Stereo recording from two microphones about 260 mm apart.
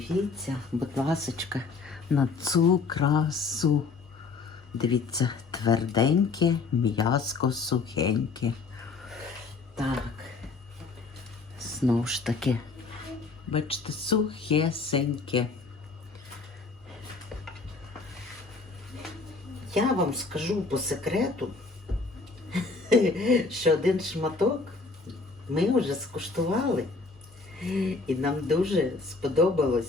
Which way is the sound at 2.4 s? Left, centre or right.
Centre.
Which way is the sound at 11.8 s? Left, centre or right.
Centre.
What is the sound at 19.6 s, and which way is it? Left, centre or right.
Speech, centre.